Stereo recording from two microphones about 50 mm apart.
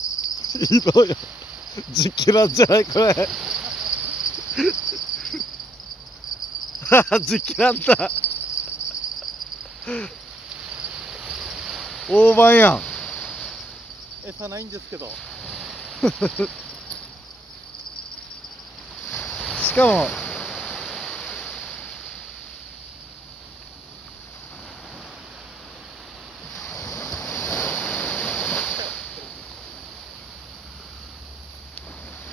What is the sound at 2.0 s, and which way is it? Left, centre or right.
Speech, left.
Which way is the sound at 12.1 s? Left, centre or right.
Left.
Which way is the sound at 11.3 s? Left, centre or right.
Centre.